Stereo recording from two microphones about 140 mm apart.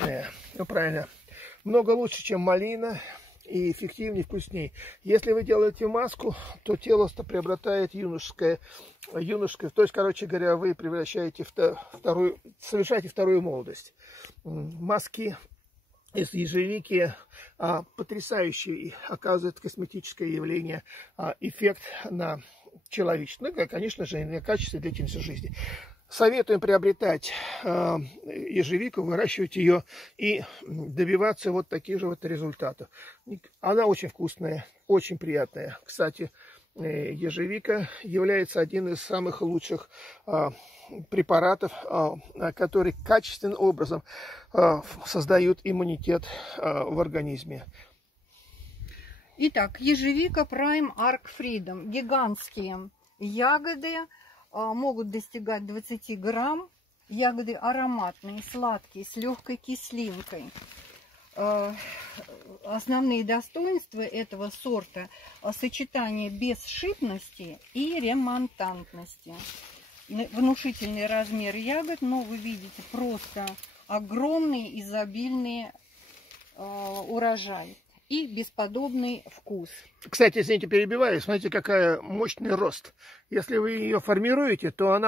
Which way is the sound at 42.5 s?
Centre (ahead or behind).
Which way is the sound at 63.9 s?
90° left.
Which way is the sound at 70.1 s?
55° left (ahead or behind).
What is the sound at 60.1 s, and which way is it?
Speech, 30° left (ahead or behind).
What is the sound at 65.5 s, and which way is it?
Speech, 65° left (ahead or behind).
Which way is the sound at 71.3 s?
50° left (ahead or behind).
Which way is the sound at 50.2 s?
90° left.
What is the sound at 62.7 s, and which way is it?
Speech, 90° left.